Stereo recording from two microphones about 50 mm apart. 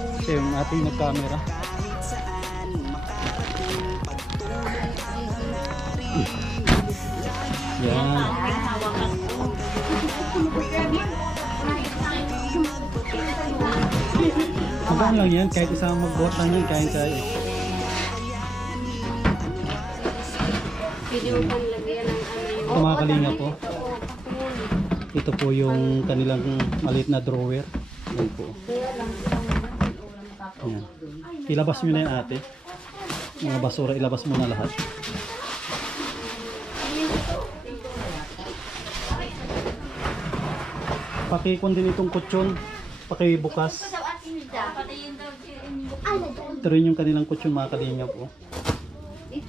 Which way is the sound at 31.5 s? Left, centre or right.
Left.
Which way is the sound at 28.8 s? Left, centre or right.
Centre.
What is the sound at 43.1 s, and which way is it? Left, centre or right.
Speech, left.